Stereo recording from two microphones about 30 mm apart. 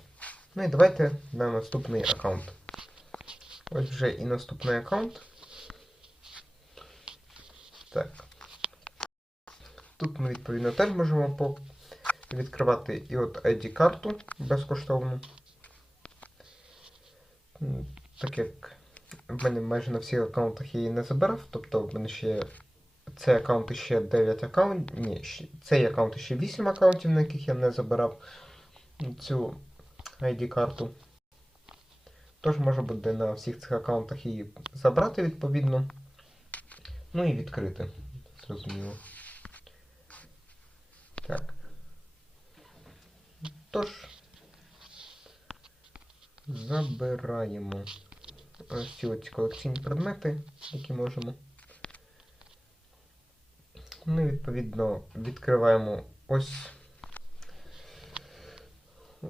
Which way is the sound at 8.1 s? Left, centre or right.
Left.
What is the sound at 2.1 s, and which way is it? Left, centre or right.
Speech, left.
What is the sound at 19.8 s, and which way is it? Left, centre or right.
Speech, centre.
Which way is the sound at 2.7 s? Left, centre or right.
Left.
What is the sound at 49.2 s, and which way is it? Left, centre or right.
Speech, centre.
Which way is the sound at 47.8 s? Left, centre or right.
Right.